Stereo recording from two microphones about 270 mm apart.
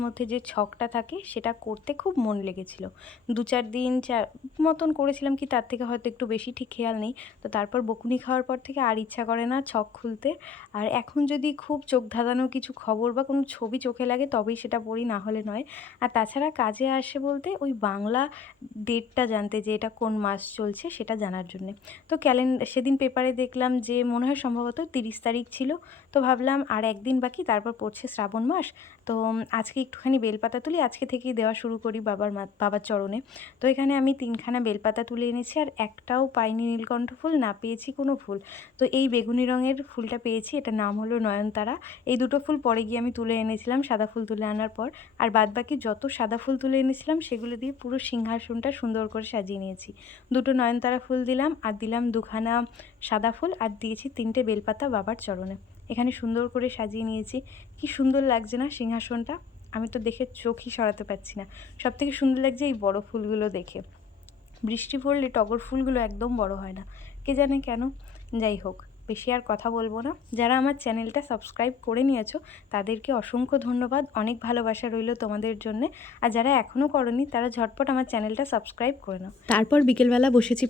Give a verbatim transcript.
মধ্যে যে ছকটা থাকে সেটা করতে খুব মন লেগেছিল। দু চার দিন চার মতন করেছিলাম, কি তার থেকে হয়তো একটু বেশি, ঠিক খেয়াল নেই। তো তারপর বকুনি খাওয়ার পর থেকে আর ইচ্ছা করে না ছক খুলতে। আর এখন যদি খুব চোখ ধাঁধানো কিছু খবর বা কোনো ছবি চোখে লাগে তবেই সেটা পড়ি, না হলে নয়। আর তাছাড়া কাজে আসে বলতে ওই বাংলা ডেটটা জানতে, যে এটা কোন মাস চলছে সেটা জানার জন্যে। তো ক্যালেন্ডার সেদিন পেপারে দেখলাম যে মনে হয় সম্ভবত তিরিশ তারিখ ছিল। তো ভাবলাম আর একদিন বাকি, তারপর পড়ছে শ্রাবণ মাস। তো আজকে একটুখানি বেলপাতা তুলি, আজকে থেকেই দেওয়া শুরু করি বাবার মা বাবার চরণে। তো এখানে আমি তিনখানা বেলপাতা তুলে এনেছি, আর একটাও পাইনি নীলকণ্ঠ ফুল, না পেয়েছি কোনো ফুল। তো এই বেগুনি রঙের ফুলটা পেয়েছি, এটা নাম হলো নয়নতারা। এই দুটো ফুল পরে গিয়ে আমি তুলে এনেছিলাম সাদা ফুল তুলে আনার পর। আর বাদবাকি যত সাদা ফুল তুলে এনেছিলাম সেগুলো দিয়ে পুরো সিংহাসনটা সুন্দর করে সাজিয়ে নিয়েছি। দুটো নয়নতারা ফুল দিলাম, আর দিলাম দুখানা সাদা ফুল, আর দিয়েছি তিনটে বেলপাতা বাবার চরণে। এখানে সুন্দর করে সাজিয়ে নিয়েছি। কি সুন্দর লাগছে না সিংহাসনটা, আমি তো দেখে চোখই সরাতে পারছি না। সব থেকে সুন্দর লাগছে এই বড় ফুলগুলো দেখে। বৃষ্টি পড়লে টগর ফুলগুলো একদম বড় হয় না, কে জানে কেন। যাই হোক, বেশি আর কথা বলবো না। যারা আমার চ্যানেলটা সাবস্ক্রাইব করে নিয়েছো তাদেরকে অসংখ্য ধন্যবাদ, অনেক ভালোবাসা রইল তোমাদের জন্য। আর যারা এখনও করনি তারা ঝটপট আমার চ্যানেলটা সাবস্ক্রাইব করে নাও। তারপর বিকেলবেলা বসেছি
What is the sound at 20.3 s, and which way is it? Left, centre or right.
A woman's voice, centre.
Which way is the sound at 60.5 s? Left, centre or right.
Centre.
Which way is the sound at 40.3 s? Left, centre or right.
Centre.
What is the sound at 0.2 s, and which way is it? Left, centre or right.
Speech, centre.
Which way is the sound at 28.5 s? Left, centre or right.
Centre.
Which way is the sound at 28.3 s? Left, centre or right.
Left.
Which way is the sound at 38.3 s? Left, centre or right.
Left.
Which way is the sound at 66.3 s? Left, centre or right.
Left.